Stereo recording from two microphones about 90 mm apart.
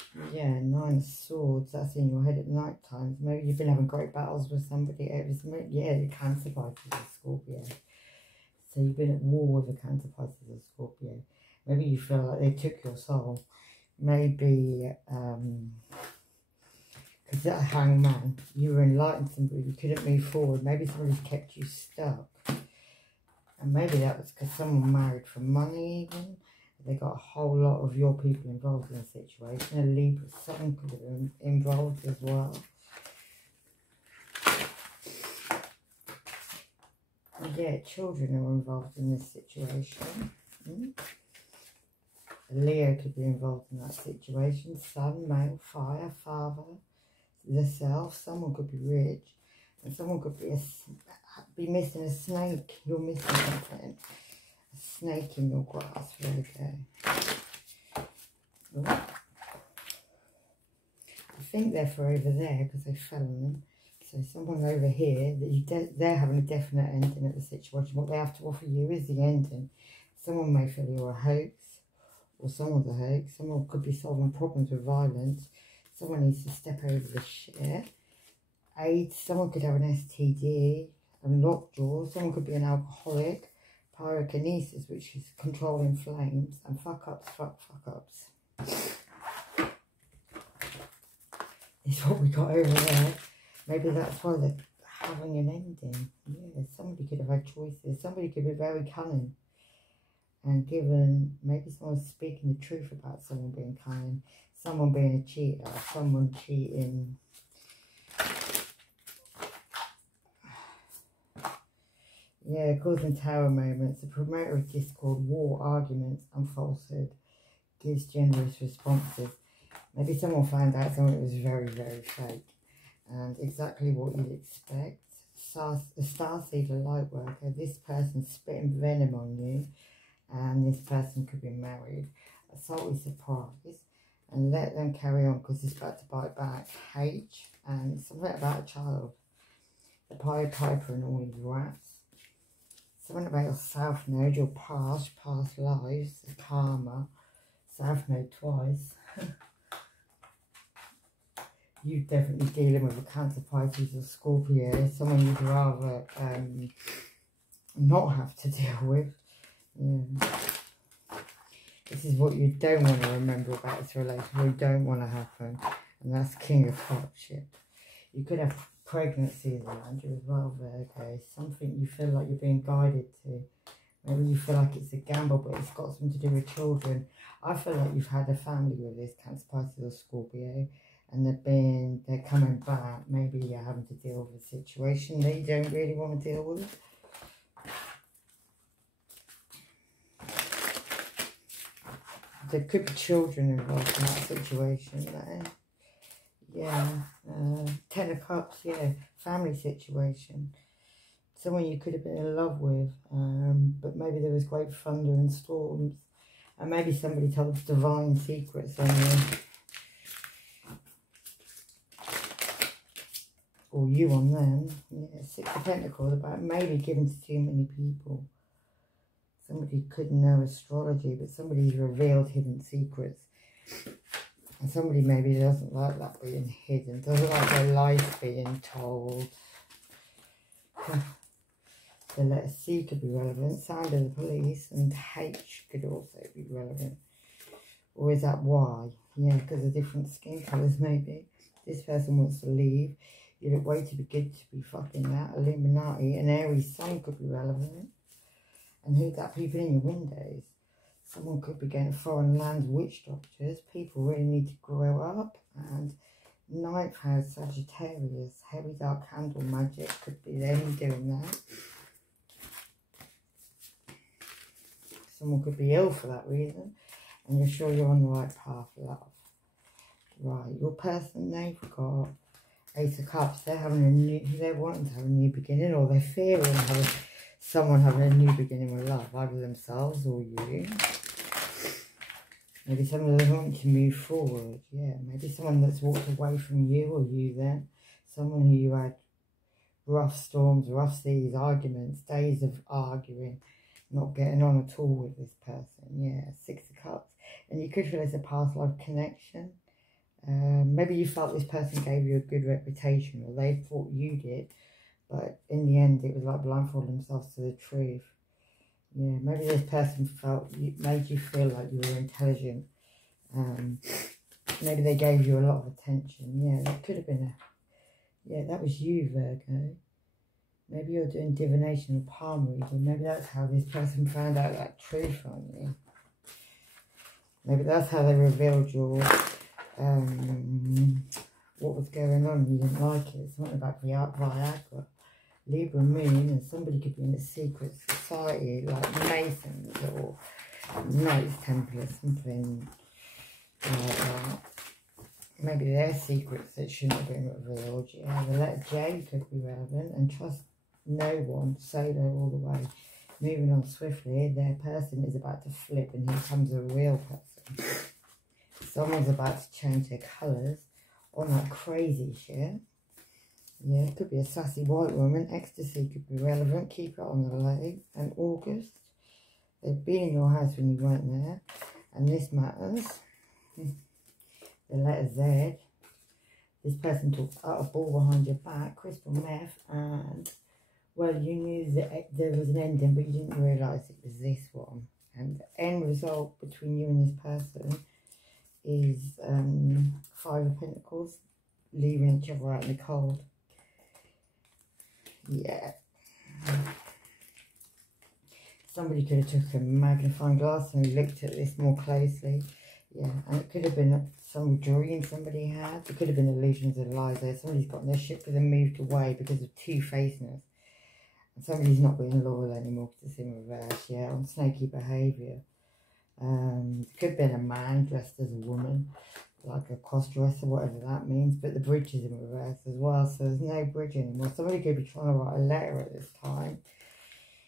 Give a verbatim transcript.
Yeah, Nine of Swords. That's in your head at night times. Maybe you've been having great battles with somebody over something. Yeah, the Cancer, Pisces, or Scorpio. So you've been at war with a Cancer, Pisces, or Scorpio. Maybe you feel like they took your soul. Maybe, um, because that Hangman, you were enlightened somebody, you couldn't move forward. Maybe somebody kept you stuck. And maybe that was because someone married for money even. They got a whole lot of your people involved in the situation. A Libra Sun could have been involved as well. Yeah, children are involved in this situation. Mm. A Leo could be involved in that situation. Sun, male, fire, father, the self. Someone could be rich. And someone could be, a, be missing a snake. You're missing something. A snake in your grass. There we go. Ooh. I think they're for over there because they fell on them. So someone over here, that you they're having a definite ending at the situation. What they have to offer you is the ending. Someone may feel you're a hoax, or someone's a hoax. Someone could be solving problems with violence. Someone needs to step over the shit. AIDS, someone could have an S T D, and lockjaw. Someone could be an alcoholic. Pyrokinesis, which is controlling flames. And fuck ups, fuck, fuck ups. Is what we got over there. Maybe that's why they're having an ending. Yeah, somebody could have had choices. Somebody could be very cunning. And given, maybe someone's speaking the truth about someone being cunning. Someone being a cheater. Someone cheating. Yeah, causing tower moments. The promoter of discord, war, arguments, and falsehood. Gives generous responses. Maybe someone found out something was very, very fake. And exactly what you'd expect. Star, a starseed, a light worker. This person's spitting venom on you. And this person could be married. A salty surprise. And let them carry on because it's about to bite back. H. And something about a child. The Pied Piper and all these rats. Something about your South Node, your past, past lives. The karma. South Node twice. You're definitely dealing with a Cancer, Pisces or Scorpio. Someone you'd rather um, not have to deal with. Yeah. This is what you don't want to remember about this relationship. What you don't want to happen. And that's King of Hardship. You could have pregnancies around you as well, Virgo. Something you feel like you're being guided to. Maybe you feel like it's a gamble, but it's got something to do with children. I feel like you've had a family with this Cancer, Pisces or Scorpio. And they're being, they're coming back. Maybe you're having to deal with a situation that you don't really want to deal with. There could be children involved in that situation there. Yeah. Uh, Ten of Cups, yeah. Family situation. Someone you could have been in love with. Um, but maybe there was great thunder and storms. And maybe somebody told divine secrets on you. Or you on them. Yeah, Six of Pentacles, about maybe giving to too many people. Somebody could know astrology, but somebody's revealed hidden secrets. And somebody maybe doesn't like that being hidden, doesn't like their life being told. The letter C could be relevant, sound of the police, and H could also be relevant. Or is that Y? Yeah, because of different skin colours maybe. This person wants to leave. You look way too good to be fucking that. Illuminati. An Aries sun could be relevant. And who's that people in your windows? Someone could be getting foreign lands, witch doctors. People really need to grow up. And ninth house, Sagittarius. Heavy dark candle magic. Could be them doing that. Someone could be ill for that reason. And you're sure you're on the right path, love. Right, your person, they've got Ace of Cups. They're having a new, they're wanting to have a new beginning, or they're fearing having someone having a new beginning with love, either themselves or you. Maybe someone that's wanting to move forward, yeah. Maybe someone that's walked away from you or you then. Someone who you had rough storms, rough seas, arguments, days of arguing, not getting on at all with this person, yeah. Six of Cups. And you could feel it's a past life connection. Uh, maybe you felt this person gave you a good reputation, or they thought you did, but in the end it was like blindfolding themselves to the truth. Yeah, maybe this person felt you, made you feel like you were intelligent. Um, maybe they gave you a lot of attention. Yeah, that could have been a, yeah, that was you, Virgo. Maybe you're doing divination or palm reading. Maybe that's how this person found out that truth on you. Maybe that's how they revealed your Um, what was going on. You didn't like it. Something about Viagra. Libra moon, and somebody could be in a secret society like Masons or Knights Templar, something like that. Maybe they're secrets that shouldn't have been revealed. Yeah, the letter J could be relevant. And trust no one, solo all the way. Moving on swiftly, their person is about to flip, and here comes a real person. Someone's about to change their colours on that crazy shit. Yeah, it could be a sassy white woman. Ecstasy could be relevant. Keep it on the low. And August, they've been in your house when you weren't there. And this matters. The letter Z. This person talks out a ball behind your back. Crystal meth. And, well, you knew that there was an ending, but you didn't realise it was this one. And the end result between you and this person is um, Five of Pentacles, leaving each other out in the cold. Yeah. Somebody could have took a magnifying glass and looked at this more closely. Yeah, and it could have been some dream somebody had. It could have been illusions of lies there. Somebody's gotten their ship because they moved away because of two-facedness. And somebody's not being loyal anymore because it's in reverse, yeah, on snaky behaviour. Um, it could have been a man dressed as a woman, like a cross-dresser, whatever that means, but the bridge is in reverse as well, so there's no bridge anymore. Somebody could be trying to write a letter at this time.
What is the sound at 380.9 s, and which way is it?
Speech, 70° left (ahead or behind).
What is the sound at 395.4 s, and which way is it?
Speech, centre (ahead or behind).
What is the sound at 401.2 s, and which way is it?
Speech, 40° left (ahead or behind).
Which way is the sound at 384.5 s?
25° left (ahead or behind).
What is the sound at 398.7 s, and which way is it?
Speech, 70° left (ahead or behind).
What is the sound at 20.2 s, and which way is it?
Speech, 55° left (ahead or behind).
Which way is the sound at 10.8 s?
25° left (ahead or behind).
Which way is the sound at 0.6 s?
45° left (ahead or behind).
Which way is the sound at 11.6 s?
50° left (ahead or behind).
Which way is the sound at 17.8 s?
55° left (ahead or behind).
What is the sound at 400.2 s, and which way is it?
Speech, 30° left (ahead or behind).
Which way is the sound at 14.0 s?
35° left (ahead or behind).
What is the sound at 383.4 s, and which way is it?
Speech, 40° left (ahead or behind).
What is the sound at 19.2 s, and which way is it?
Speech, centre (ahead or behind).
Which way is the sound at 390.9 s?
25° left (ahead or behind).